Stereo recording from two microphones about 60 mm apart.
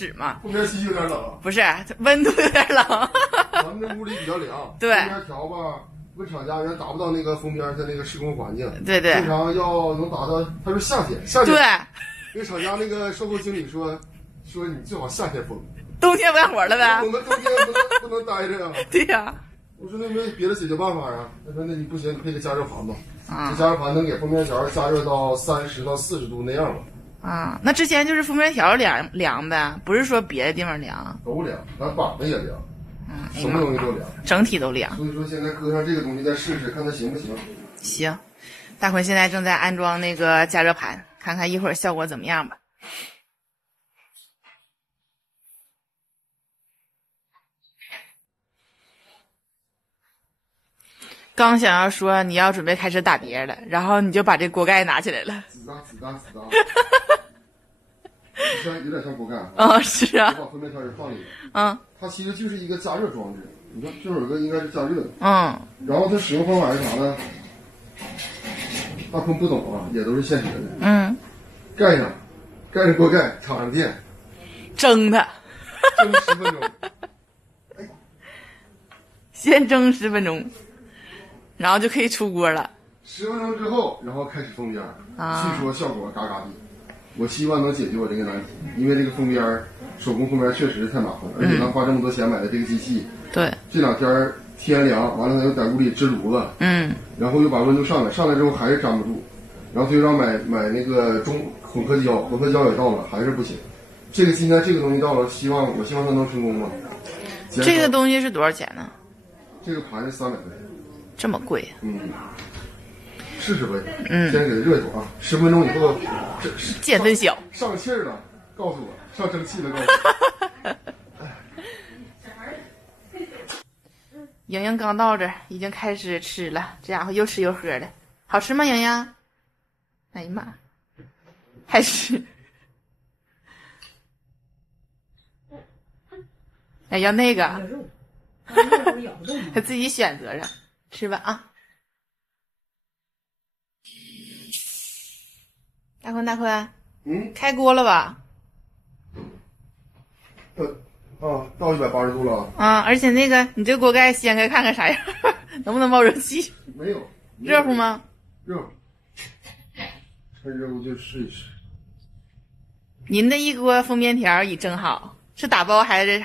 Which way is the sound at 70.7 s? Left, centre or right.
Centre.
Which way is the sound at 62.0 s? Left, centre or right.
Right.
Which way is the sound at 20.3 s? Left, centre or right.
Right.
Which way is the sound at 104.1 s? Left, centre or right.
Right.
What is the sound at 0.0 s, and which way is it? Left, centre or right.
A woman's voice, centre.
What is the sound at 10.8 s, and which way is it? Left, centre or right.
A woman's voice, centre.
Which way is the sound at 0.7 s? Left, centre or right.
Right.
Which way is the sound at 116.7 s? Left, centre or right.
Centre.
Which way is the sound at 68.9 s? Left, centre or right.
Right.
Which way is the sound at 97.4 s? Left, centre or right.
Right.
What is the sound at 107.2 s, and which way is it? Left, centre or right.
A man's voice, centre.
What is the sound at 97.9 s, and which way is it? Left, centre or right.
Speech, right.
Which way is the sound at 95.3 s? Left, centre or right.
Right.